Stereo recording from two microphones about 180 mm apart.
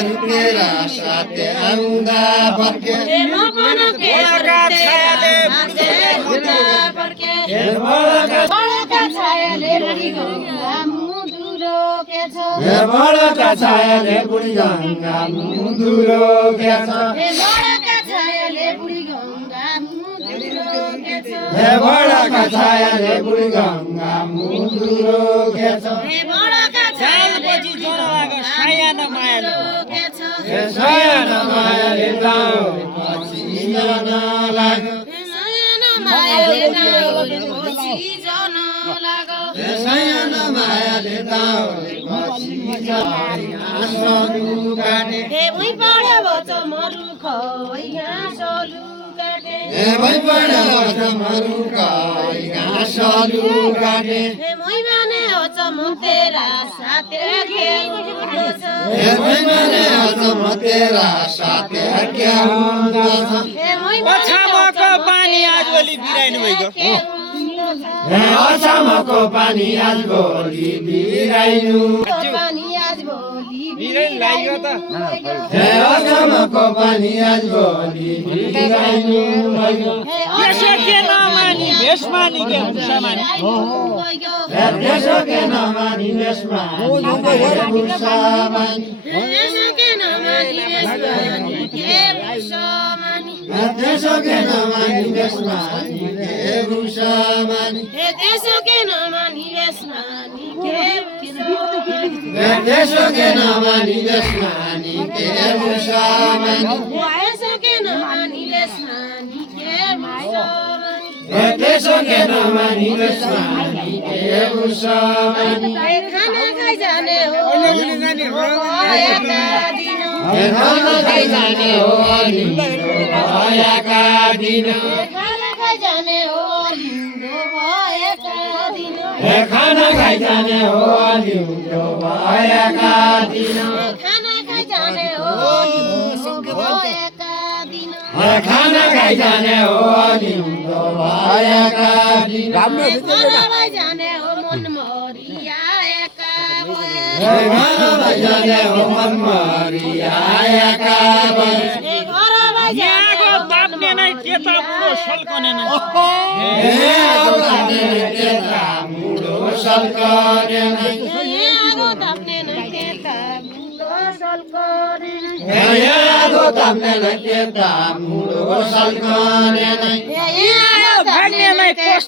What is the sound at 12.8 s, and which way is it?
Chant, 35° left (ahead or behind).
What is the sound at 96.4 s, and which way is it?
Mantra, 75° right (ahead or behind).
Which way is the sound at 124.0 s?
50° right (ahead or behind).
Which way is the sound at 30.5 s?
85° right.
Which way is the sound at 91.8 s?
75° right (ahead or behind).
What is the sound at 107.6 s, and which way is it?
Speech, 25° left (ahead or behind).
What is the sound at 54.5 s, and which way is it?
Child singing, 20° left (ahead or behind).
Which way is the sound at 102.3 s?
75° right (ahead or behind).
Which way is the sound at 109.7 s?
30° left (ahead or behind).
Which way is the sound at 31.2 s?
90° right.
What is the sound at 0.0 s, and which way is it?
Music, 65° right (ahead or behind).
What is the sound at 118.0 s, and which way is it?
Speech, 85° right.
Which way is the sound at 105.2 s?
70° right (ahead or behind).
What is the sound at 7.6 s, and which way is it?
Chant, 35° right (ahead or behind).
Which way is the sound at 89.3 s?
80° right.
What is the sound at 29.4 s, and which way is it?
Chant, 75° right (ahead or behind).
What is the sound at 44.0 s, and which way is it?
A man's voice, 65° right (ahead or behind).